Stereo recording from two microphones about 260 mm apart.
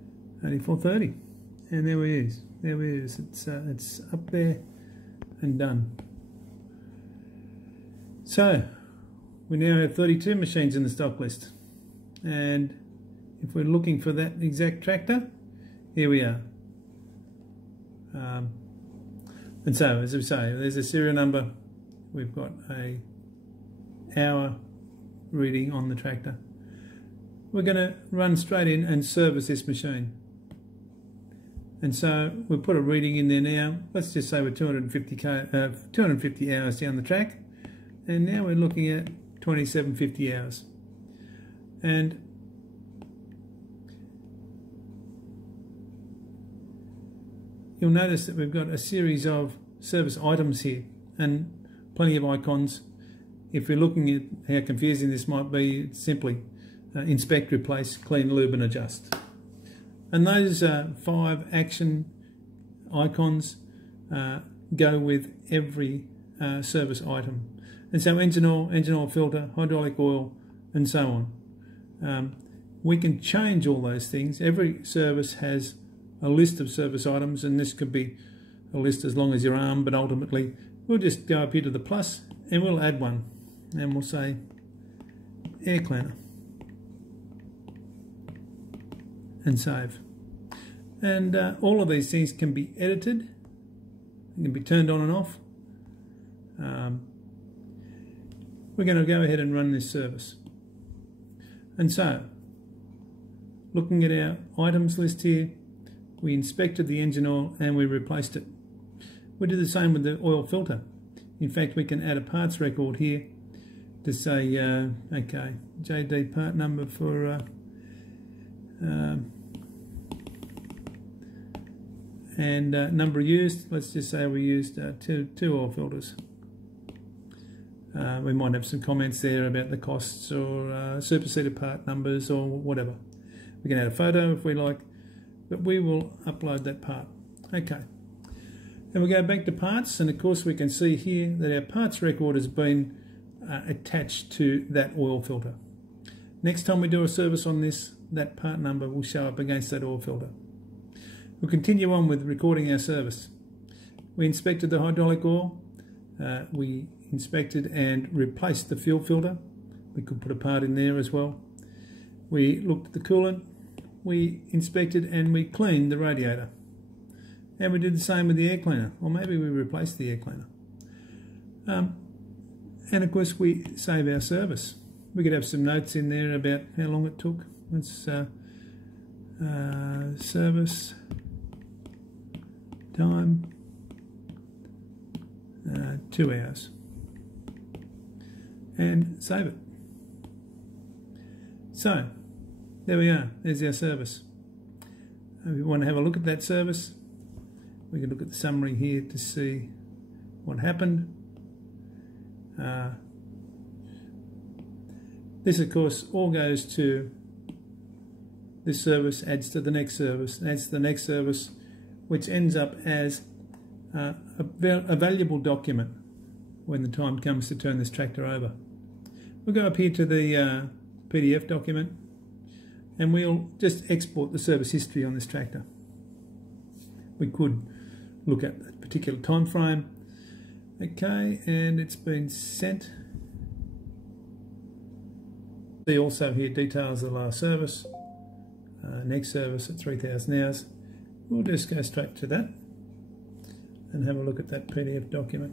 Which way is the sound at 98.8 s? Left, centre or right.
Centre.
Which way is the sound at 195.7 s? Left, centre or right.
Centre.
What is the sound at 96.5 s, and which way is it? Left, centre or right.
Speech, centre.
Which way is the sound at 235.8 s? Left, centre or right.
Centre.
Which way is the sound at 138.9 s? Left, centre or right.
Centre.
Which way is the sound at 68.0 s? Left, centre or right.
Centre.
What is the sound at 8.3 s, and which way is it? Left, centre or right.
Speech, centre.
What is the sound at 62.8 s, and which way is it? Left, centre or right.
Speech, left.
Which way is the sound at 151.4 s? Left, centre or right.
Centre.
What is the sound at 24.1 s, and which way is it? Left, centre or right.
Speech, centre.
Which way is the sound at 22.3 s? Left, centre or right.
Centre.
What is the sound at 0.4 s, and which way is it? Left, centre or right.
Speech, centre.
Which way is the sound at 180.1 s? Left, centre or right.
Centre.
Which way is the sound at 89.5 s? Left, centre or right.
Centre.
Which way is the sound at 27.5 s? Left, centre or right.
Centre.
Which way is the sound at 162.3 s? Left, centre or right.
Centre.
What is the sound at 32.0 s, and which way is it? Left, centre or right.
Speech, centre.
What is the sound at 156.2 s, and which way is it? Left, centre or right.
Speech, centre.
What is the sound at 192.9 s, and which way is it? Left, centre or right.
Speech, centre.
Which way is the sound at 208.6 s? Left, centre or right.
Centre.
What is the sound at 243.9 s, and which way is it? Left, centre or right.
Speech, centre.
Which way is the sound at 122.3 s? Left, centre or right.
Centre.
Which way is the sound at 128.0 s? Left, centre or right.
Centre.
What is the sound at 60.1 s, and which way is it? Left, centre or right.
Speech, centre.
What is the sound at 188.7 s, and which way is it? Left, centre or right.
Speech, left.